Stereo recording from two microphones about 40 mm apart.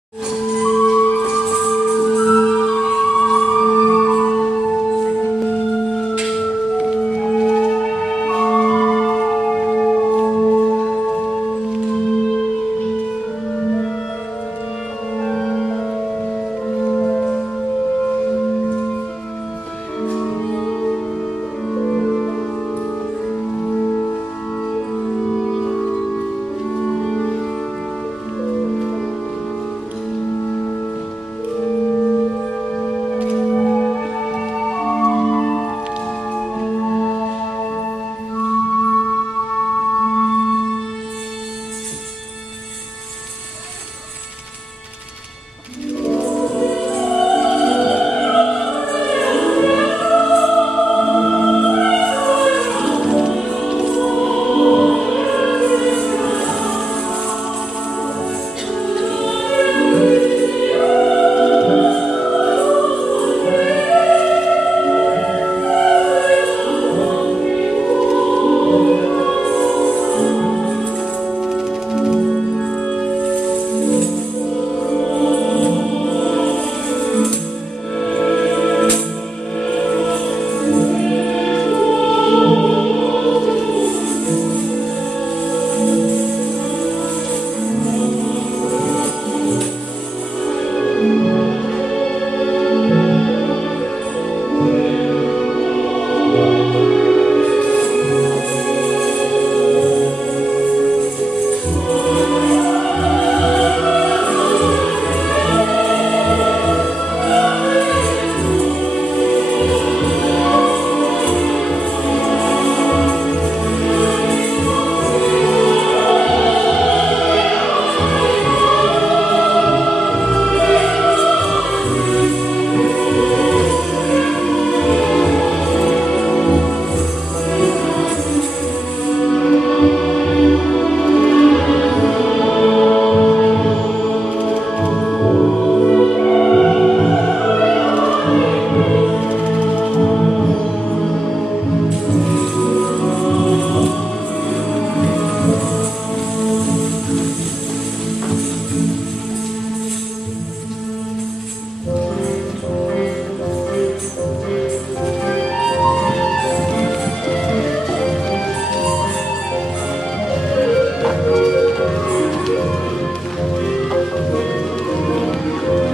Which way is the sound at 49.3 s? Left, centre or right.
Centre.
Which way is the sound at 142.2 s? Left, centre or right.
Centre.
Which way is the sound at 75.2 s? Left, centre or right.
Centre.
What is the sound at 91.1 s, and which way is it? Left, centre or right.
Music, centre.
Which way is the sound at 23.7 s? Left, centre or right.
Left.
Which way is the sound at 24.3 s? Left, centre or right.
Centre.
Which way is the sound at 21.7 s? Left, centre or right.
Centre.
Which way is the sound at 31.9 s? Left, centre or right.
Left.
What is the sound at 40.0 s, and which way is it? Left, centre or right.
Music, left.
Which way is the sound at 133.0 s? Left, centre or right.
Centre.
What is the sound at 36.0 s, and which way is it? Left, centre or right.
Music, left.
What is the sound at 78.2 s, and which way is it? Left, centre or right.
Music, centre.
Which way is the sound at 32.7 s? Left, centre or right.
Centre.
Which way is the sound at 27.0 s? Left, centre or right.
Centre.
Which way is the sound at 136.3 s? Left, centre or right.
Centre.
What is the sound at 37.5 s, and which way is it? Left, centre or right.
Music, left.